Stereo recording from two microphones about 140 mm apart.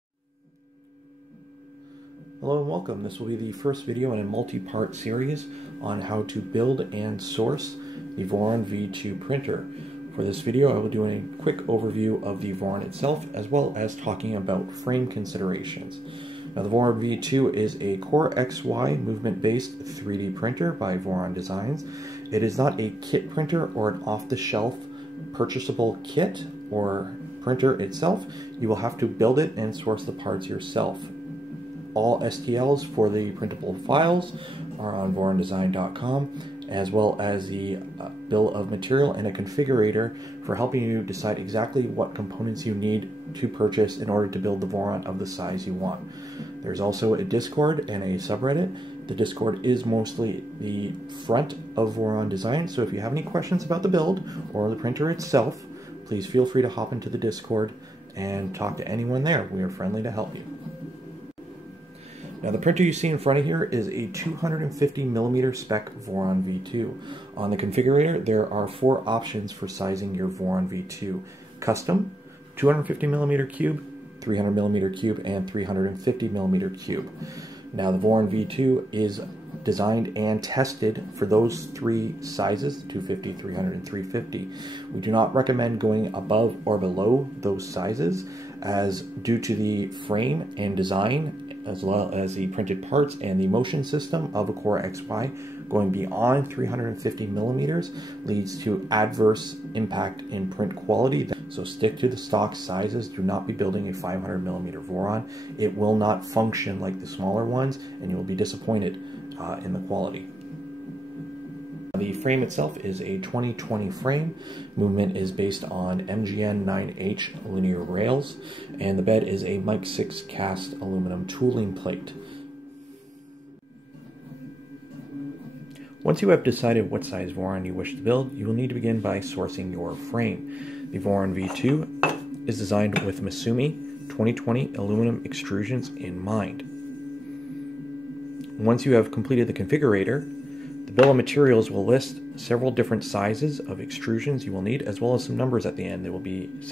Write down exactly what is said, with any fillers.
Hello and welcome. This will be the first video in a multi-part series on how to build and source the Voron V two printer. For this video I will do a quick overview of the Voron itself as well as talking about frame considerations. Now the Voron V two is a Core X Y movement-based three D printer by Voron Designs. It is not a kit printer or an off-the-shelf purchasable kit or printer itself. You will have to build it and source the parts yourself. All S T Ls for the printable files are on voron design dot com, as well as the uh, bill of material and a configurator for helping you decide exactly what components you need to purchase in order to build the Voron of the size you want. There's also a Discord and a subreddit. The Discord is mostly the front of Voron Design, so if you have any questions about the build or the printer itself, please feel free to hop into the Discord and talk to anyone there. We are friendly to help you. Now the printer you see in front of here is a two hundred fifty millimeter spec Voron V two. On the configurator there are four options for sizing your Voron V two. Custom, two hundred fifty millimeter cube, three hundred millimeter cube, and three hundred fifty millimeter cube. Now the Voron V two is designed and tested for those three sizes, two fifty, three hundred, and three fifty. We do not recommend going above or below those sizes, as due to the frame and design as well as the printed parts and the motion system of a Core X Y, going beyond three hundred fifty millimeters leads to adverse impact in print quality. So stick to the stock sizes. Do not be building a five hundred millimeter Voron. It will not function like the smaller ones and you will be disappointed uh, in the quality. The frame itself is a twenty twenty frame. Movement is based on M G N nine H linear rails, and the bed is a Mike six cast aluminum tooling plate. Once you have decided what size Voron you wish to build, you will need to begin by sourcing your frame. The Voron V two is designed with Misumi twenty twenty aluminum extrusions in mind. Once you have completed the configurator, the bill of materials will list several different sizes of extrusions you will need, as well as some numbers at the end that will be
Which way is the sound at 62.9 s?
50° right (ahead or behind).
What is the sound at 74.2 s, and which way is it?
Speech, 30° right (ahead or behind).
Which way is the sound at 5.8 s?
35° right (ahead or behind).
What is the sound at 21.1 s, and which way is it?
Speech, 25° right (ahead or behind).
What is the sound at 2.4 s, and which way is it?
Speech, 30° right (ahead or behind).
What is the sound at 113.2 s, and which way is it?
Speech, 30° right (ahead or behind).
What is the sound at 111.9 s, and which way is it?
Speech, 50° right (ahead or behind).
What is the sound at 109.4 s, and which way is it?
Speech, 20° right (ahead or behind).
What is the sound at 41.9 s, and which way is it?
Speech, 30° right (ahead or behind).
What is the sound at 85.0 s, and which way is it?
Speech, 35° right (ahead or behind).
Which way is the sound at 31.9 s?
30° right (ahead or behind).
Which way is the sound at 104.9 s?
20° right (ahead or behind).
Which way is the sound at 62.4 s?
60° right (ahead or behind).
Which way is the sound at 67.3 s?
45° right (ahead or behind).